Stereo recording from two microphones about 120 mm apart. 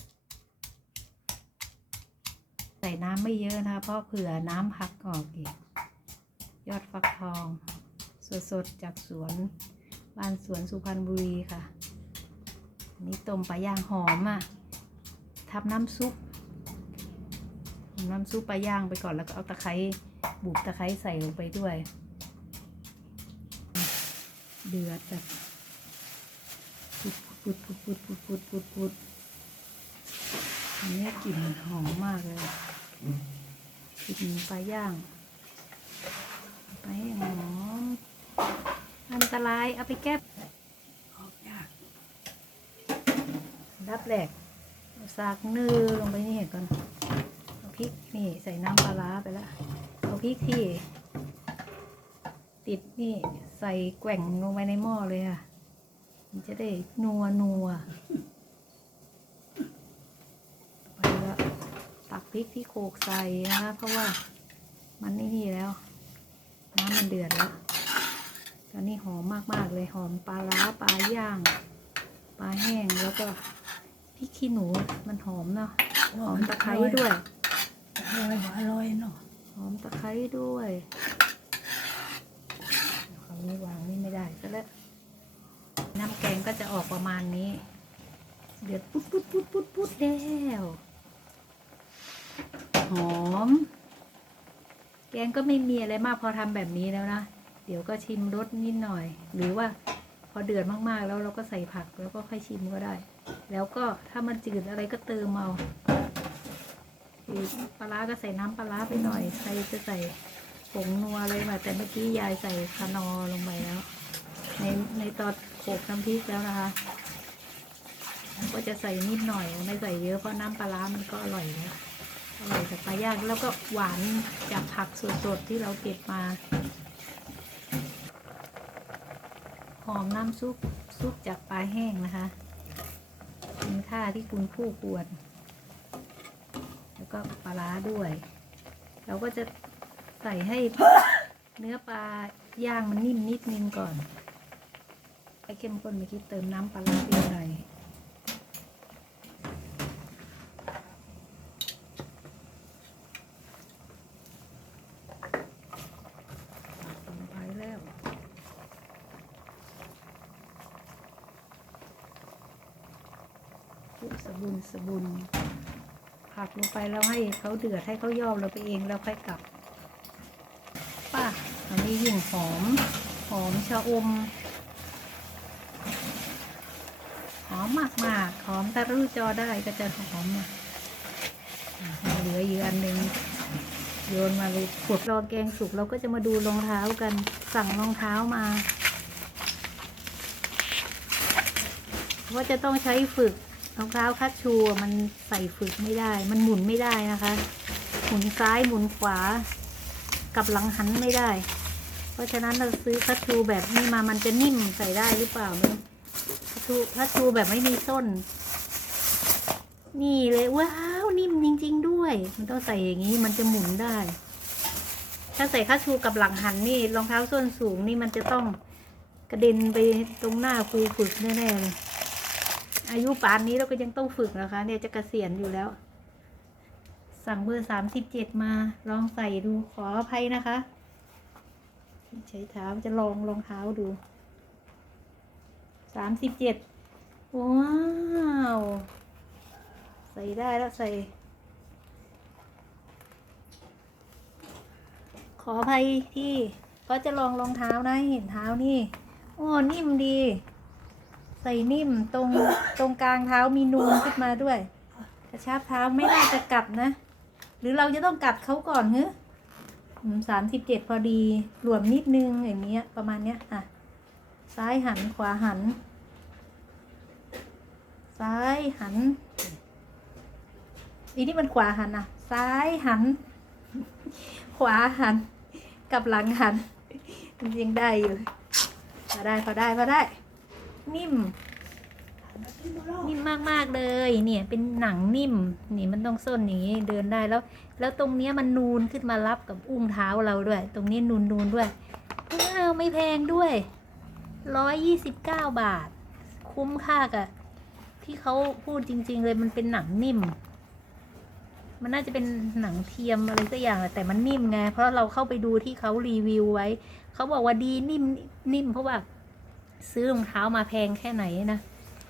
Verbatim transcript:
ใส่น้ำไม่เยอะนะคะเพราะเผื่อน้ำพักออกอีกยอดฟักทองสดๆจากสวนบ้านสวนสุพรรณบุรีค่ะนี่ต้มปลาย่างหอมอ่ะทำน้ำซุปน้ำซุปปลาย่างไปก่อนแล้วก็เอาตะไคร้บุกตะไคร้ใส่ลงไปด้วยเดือดแบบปุดปุดปุดปุดปุดปุดปุดปุดอันนี้กลิ่นหอมมากเลยกลิ่นปลาย่างไปหอมอันตรายเอาไปแก้รับแหลกซากเนื้อลงไปนี่ก่อนเอาพริกนี่ใส่น้ำปลาร้าไปแล้วเอาพริกที่ติดนี่ใส่แกว่งลงไปในหม้อเลยค่ะมันจะได้นัวนัวไปแล้วตักพริกที่โขลกใส่นะคะเพราะว่ามันนี่นี่แล้วน้ำมันเดือดแล้วตอนนี้หอมมากๆเลยหอมปลาร้าปลาย่างปลาแห้งแล้วก็พริกขี้หนูมันหอมเนาะหอมตะไคร้ด้วยอร่อยอร่อยเนาะหอมตะไคร้ด้วยเขาไม่วางนี่ไม่ได้ซะแล้วน้ำแกงก็จะออกประมาณนี้เดือดปุ๊ดปุ๊ดปุ๊ดปุ๊ดปุ๊ดแล้วหอมแกงก็ไม่มีอะไรมากพอทำแบบนี้แล้วนะเดี๋ยวก็ชิมรสนิดหน่อยหรือว่าพอเดือดมากๆแล้วเราก็ใส่ผักแล้วก็ค่อยชิมก็ได้แล้วก็ถ้ามันจืดอะไรก็เติมเอาปลาร้าก็ใส่น้ำปลาร้าไปหน่อยใครจะใส่ผงนัวอะไรมาแต่เมื่อกี้ยายใส่คานอลงไปแล้วในในตอนโขลกน้ำพริกแล้วนะคะก็จะใส่นิดหน่อยไม่ใส่เยอะเพราะน้ำปลาร้ามันก็อร่อยแล้วอร่อยจากปลาย่างแล้วก็หวานจากผักสดๆที่เราเก็บมาหอมน้ำซุปซุปจากปลาแห้งนะคะเป็นค่าที่คุณผู้ควรแล้วก็ปลาร้าด้วยเราก็จะใส่ให้เนื้อปลาย่างมันนิ่มนิดนึงก่อนให้เข้มข้นเมื่อกี้เติมน้ำปลาร้าไปหน่อย สบุนสบุนผักลงไปแล้วให้เขาเดือดให้เขาย่อเราไปเองแล้วค่อยกลับป่ะอันนี้ยิ่งหอมหอมชะอมหอมมากมากหอมตะรู้จอได้ก็จะหอมอ่ะเหลืออยู่อันหนึ่งโยนมาเลยขุดรอแกงสุกเราก็จะมาดูรองเท้ากันสั่งรองเท้ามาว่าจะต้องใช้ฝึกรองเท้าคัชชูมันใส่ฝึกไม่ได้มันหมุนไม่ได้นะคะหมุนซ้ายหมุนขวากับหลังหันไม่ได้เพราะฉะนั้นเราซื้อคัชชูแบบนี้มามันจะนิ่มใส่ได้หรือเปล่าไม่คัชชูคัชชูแบบไม่มีส้นนี่เลยว้าวนิ่มจริงๆด้วยมันต้องใส่อย่างนี้มันจะหมุนได้ถ้าใส่คัชชูกับหลังหันนี่รองเท้าส้นสูงนี่มันจะต้องกระเด็นไปตรงหน้าครูฝึกแน่ๆเลยอายุป่านนี้เราก็ยังต้องฝึกนะคะเนี่ยจะเกษียณอยู่แล้วสั่งเบอร์สามสิบเจ็ดมาลองใส่ดูขออภัยนะคะใช้เท้าจะลองรองเท้าดูสามสิบเจ็ดว้าวใส่ได้แล้วใส่ขออภัยที่ก็จะลองรองเท้านะเห็นเท้านี่โอ้นิ่มดีใส่นิ่มตรงตรงกลางเท้ามีนูนขึ้นมาด้วยกระชับเท้าไม่น่าจะกัดนะหรือเราจะต้องกัดเขาก่อนเหรอสามสิบเจ็ดพอดีหลวมนิดนึงอย่างเงี้ยประมาณเนี้ยอ่ะซ้ายหันขวาหันซ้ายหันอีนี่มันขวาหันอ่ะซ้ายหันขวาหันกับหลังหันจริงๆได้อยู่พอได้พอได้พอได้นิ่มนิ่มมากๆเลยเนี่ยเป็นหนังนิ่มนี่มันต้องส้นอย่างนี้เดินได้แล้วแล้วตรงนี้มันนูนขึ้นมารับกับอุ้งเท้าเราด้วยตรงนี้นูนนูนด้วยว้าวไม่แพงด้วยร้อยยี่สิบเก้าบาทคุ้มค่ากับที่เขาพูดจริงๆเลยมันเป็นหนังนิ่มมันน่าจะเป็นหนังเทียมอะไรสักอย่างแต่มันนิ่มไงเพราะเราเข้าไปดูที่เขารีวิวไว้เขาบอกว่าดีนิ่มนิ่มเพราะว่าซื้อรองเท้ามาแพงแค่ไหนนะ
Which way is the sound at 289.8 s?
Centre (ahead or behind).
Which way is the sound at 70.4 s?
15° left (ahead or behind).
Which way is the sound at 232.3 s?
Centre (ahead or behind).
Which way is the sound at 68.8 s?
Centre (ahead or behind).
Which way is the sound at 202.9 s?
15° right (ahead or behind).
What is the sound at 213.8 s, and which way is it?
Speech, 5° right (ahead or behind).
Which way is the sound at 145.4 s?
Centre (ahead or behind).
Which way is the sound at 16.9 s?
40° left (ahead or behind).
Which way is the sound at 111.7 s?
5° left (ahead or behind).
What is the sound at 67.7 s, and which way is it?
Cutlery, 5° left (ahead or behind).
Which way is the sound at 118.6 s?
10° left (ahead or behind).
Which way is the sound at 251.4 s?
5° right (ahead or behind).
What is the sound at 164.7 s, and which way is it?
Speech, 5° left (ahead or behind).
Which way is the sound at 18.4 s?
5° left (ahead or behind).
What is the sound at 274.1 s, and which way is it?
A woman's voice, 5° right (ahead or behind).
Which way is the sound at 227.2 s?
Centre (ahead or behind).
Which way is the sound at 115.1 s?
5° left (ahead or behind).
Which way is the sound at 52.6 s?
Centre (ahead or behind).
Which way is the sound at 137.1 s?
5° right (ahead or behind).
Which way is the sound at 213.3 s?
25° right (ahead or behind).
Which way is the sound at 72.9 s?
15° left (ahead or behind).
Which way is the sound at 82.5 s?
20° left (ahead or behind).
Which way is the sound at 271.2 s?
5° right (ahead or behind).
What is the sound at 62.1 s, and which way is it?
Speech, centre (ahead or behind).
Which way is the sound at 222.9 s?
5° right (ahead or behind).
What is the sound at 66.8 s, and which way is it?
Tick-tock, 5° left (ahead or behind).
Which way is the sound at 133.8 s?
Centre (ahead or behind).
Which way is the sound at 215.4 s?
5° right (ahead or behind).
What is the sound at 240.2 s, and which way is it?
A woman's voice, centre (ahead or behind).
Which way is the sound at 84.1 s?
Centre (ahead or behind).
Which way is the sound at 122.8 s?
5° left (ahead or behind).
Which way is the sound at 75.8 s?
15° left (ahead or behind).